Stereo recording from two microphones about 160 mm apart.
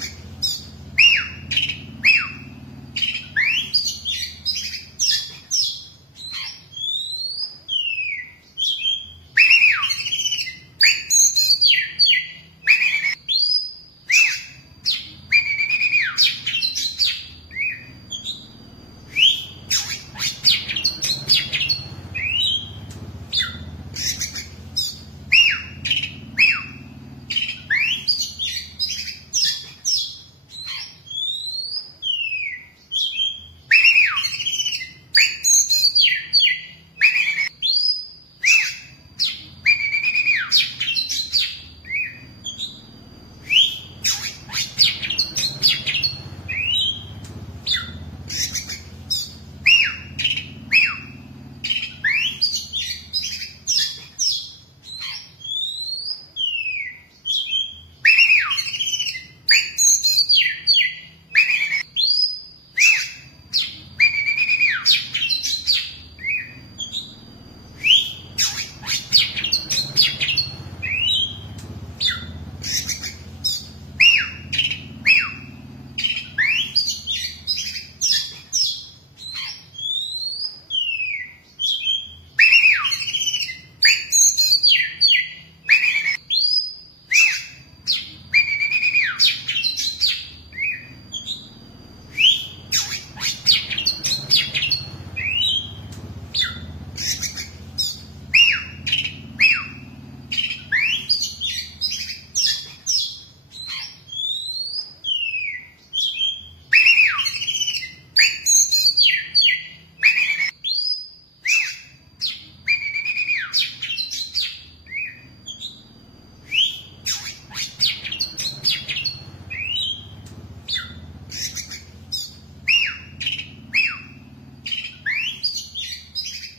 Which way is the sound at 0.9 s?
Centre (ahead or behind).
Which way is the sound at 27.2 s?
5° left (ahead or behind).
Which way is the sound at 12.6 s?
Centre (ahead or behind).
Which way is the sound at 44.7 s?
10° left (ahead or behind).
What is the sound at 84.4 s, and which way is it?
Bird, 20° left (ahead or behind).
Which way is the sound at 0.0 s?
20° left (ahead or behind).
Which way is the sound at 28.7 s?
20° left (ahead or behind).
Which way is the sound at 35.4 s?
20° left (ahead or behind).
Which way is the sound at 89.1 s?
20° left (ahead or behind).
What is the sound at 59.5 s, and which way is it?
Bird, 20° left (ahead or behind).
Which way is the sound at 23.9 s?
20° left (ahead or behind).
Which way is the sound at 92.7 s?
10° left (ahead or behind).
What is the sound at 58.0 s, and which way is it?
Whistle, centre (ahead or behind).